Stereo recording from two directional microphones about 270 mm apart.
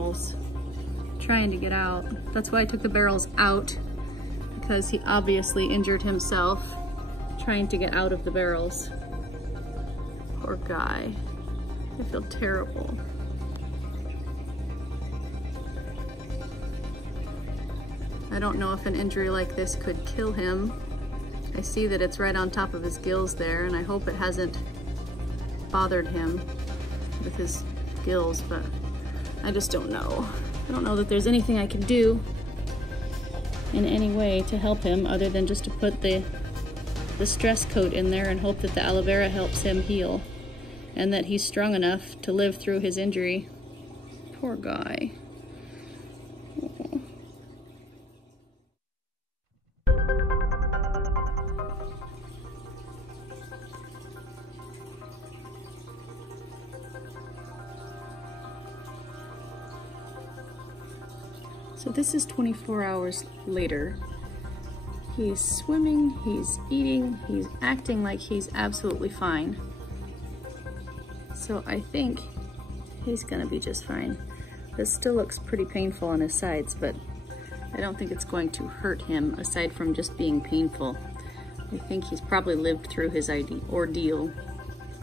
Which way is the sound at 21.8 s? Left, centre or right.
Left.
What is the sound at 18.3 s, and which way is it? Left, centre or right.
Speech, left.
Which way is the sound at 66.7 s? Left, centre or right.
Left.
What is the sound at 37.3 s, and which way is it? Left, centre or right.
Speech, centre.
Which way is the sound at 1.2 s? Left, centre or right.
Left.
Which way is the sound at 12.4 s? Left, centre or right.
Left.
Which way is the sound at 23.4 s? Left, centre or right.
Left.